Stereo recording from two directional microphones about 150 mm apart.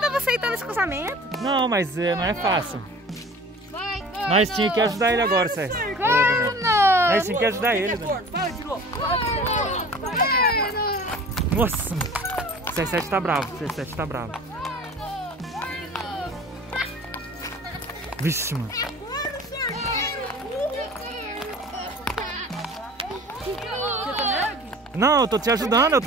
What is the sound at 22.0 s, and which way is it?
Music, centre (ahead or behind).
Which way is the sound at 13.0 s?
15° right (ahead or behind).